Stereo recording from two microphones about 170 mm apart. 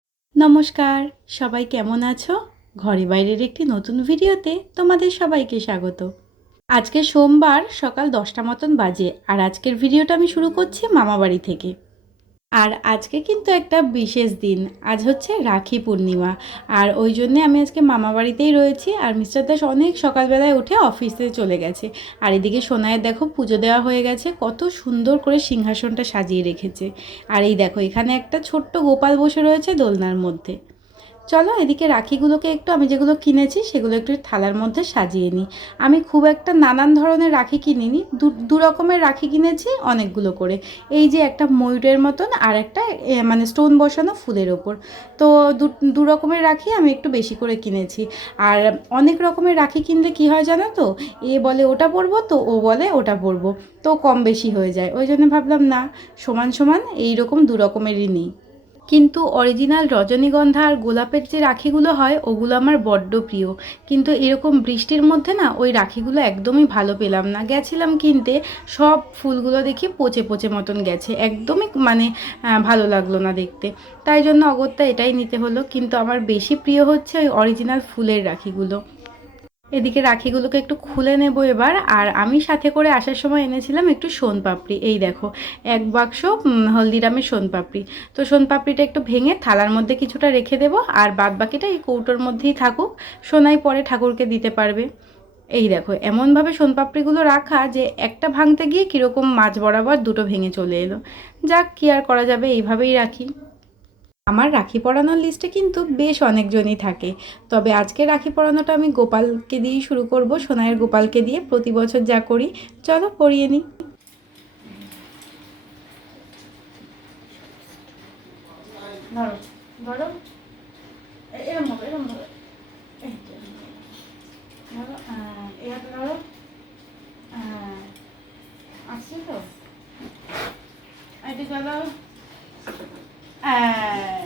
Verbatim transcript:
नमस्कार सबाई केमन आछो घरे बाइरेर एकटी नतून भिडियोते तोमादेर सबाइके स्वागत। आजके सोमवार सकाल दसटा मतन बाजे और आजकेर भिडियोटा आमि शुरू करछि मामा बाड़ी थेके। और आजके किन्तु एकटा विशेष दिन, आज होच्छे राखी पूर्णिमा और ओई जन्य आमि आजके मामा बाड़ीतेई रयेछि। और मिस्टर दास अनेक सकाल बेलाय उठे अफिसे चले गेछे और एदिके सोनाइয়ের देखो पुजो देওয়া হয়ে গেছে, कत सुंदर करे सिंहासनटा साजिয়ে রেখেছে। और এই देखो एखाने একটা ছোট্ট গোপাল বসে রয়েছে দোলনার মধ্যে। चलो एदिके राखीगुलोके एकटु आमि जेगुलो किनेछि सेगुलो एकटु थालार मध्य साजिए निই। आमि खूब एकटा नानान धरनेर राखी किनिনি, दु रकमेर राखी किनेछि अनेकगुलो करे। এই যে একটা ময়ূরের মতন আর একটা মানে স্টোন বসানো ফুলের ওপর, তো দু রকমের রাখি আমি একটু বেশি করে কিনেছি। আর অনেক রকমের রাখি কিনলে কি হয় জানো তো, এ বলে ওটা পরবো তো ও বলে ওটা পরবো, তো কম বেশি হয়ে যায়। ওই জন্য ভাবলাম না সমান সমান এই রকম দু রকমেরই নিই। কিন্তু অরিজিনাল রজনীগন্ধা আর গোলাপের যে রাখিগুলো হয় ওগুলো আমার বড্ড প্রিয়, কিন্তু এরকম বৃষ্টির মধ্যে না ওই রাখিগুলো একদমই ভালো পেলাম না। গেছিলাম কিনতে, সব ফুলগুলো দেখি পচে পচে মতন গেছে, একদমই মানে ভালো লাগলো না দেখতে। তাই জন্য অগত্যা এটাই নিতে হলো। কিন্তু আমার বেশি প্রিয় হচ্ছে ওই অরিজিনাল ফুলের রাখিগুলো। এদিকে রাখিগুলোকে একটু খুলে নেব এবার। আর আমি সাথে করে আসার সময় এনেছিলাম একটু সোনপাপড়ি। এই দেখো এক বাক্স হলদিরামের সোনপাপড়ি। তো সোনপাপড়িটা একটু ভেঙে থালার মধ্যে কিছুটা রেখে দেব, আর বাদ বাকিটা এই কৌটোর মধ্যেই থাকুক, সোনাই পরে ঠাকুরকে দিতে পারবে। এই দেখো এমনভাবে সোনপাপড়িগুলো রাখা যে একটা ভাঙতে গিয়ে কীরকম মাঝ বরাবর দুটো ভেঙে চলে এলো। যাক কি আর করা যাবে, এইভাবেই রাখি। আমার রাখি পরানোর লিস্টে কিন্তু বেশ অনেকজনই থাকে, তবে আজকে রাখি পরানোটা আমি গোপালকে দিয়েই শুরু করব, সোনাইয়ের গোপালকে দিয়ে প্রতি বছর যা করি। চলো পরিয়ে নিই। ধরো ধরো এরম হবে এরম হবে ধরো এই হাতে ধরো, আসছে তো এটা চলো।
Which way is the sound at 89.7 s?
10° right (ahead or behind).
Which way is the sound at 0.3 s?
30° right (ahead or behind).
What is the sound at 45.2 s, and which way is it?
Speech, 20° right (ahead or behind).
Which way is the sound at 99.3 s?
15° right (ahead or behind).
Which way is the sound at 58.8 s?
15° right (ahead or behind).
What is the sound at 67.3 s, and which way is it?
Speech, 20° right (ahead or behind).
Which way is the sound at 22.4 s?
30° right (ahead or behind).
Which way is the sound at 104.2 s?
35° right (ahead or behind).